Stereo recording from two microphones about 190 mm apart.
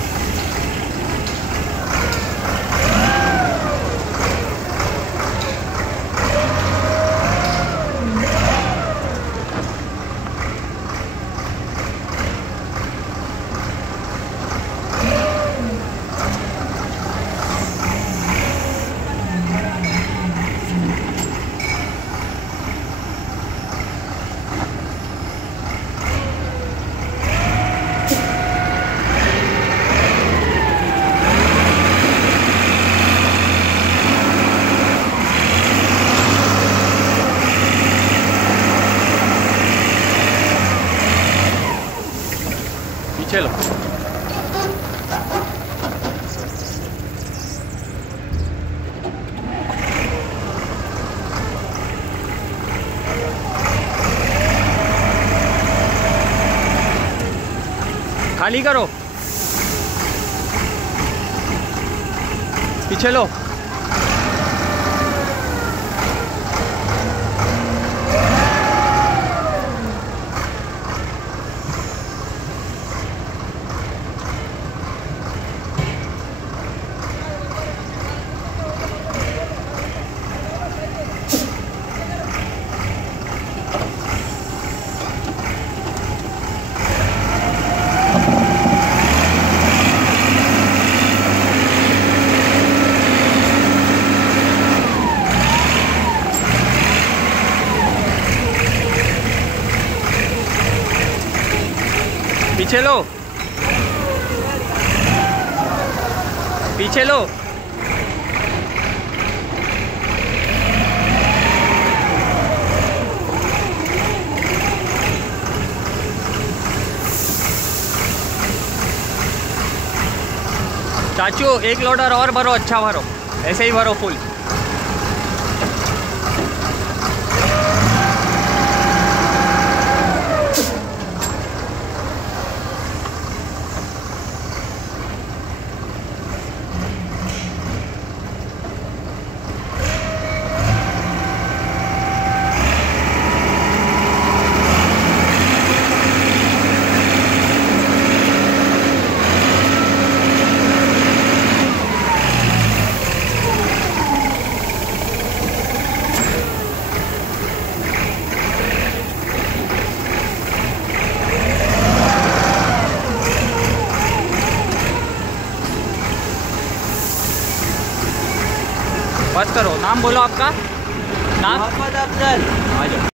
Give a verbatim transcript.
चलो खाली करो, पीछे लो। पीछे लो, पीछे लो। चाचू एक लोडर और भरो, अच्छा भरो, ऐसे ही भरो फुल। बस करो। नाम बोलो आपका। नाम मोहम्मद अफजल। आ जाओ।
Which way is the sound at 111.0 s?
55° right (ahead or behind).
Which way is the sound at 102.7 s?
5° right (ahead or behind).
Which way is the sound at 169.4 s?
Centre (ahead or behind).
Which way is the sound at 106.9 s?
5° left (ahead or behind).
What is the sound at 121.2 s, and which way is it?
Speech, centre (ahead or behind).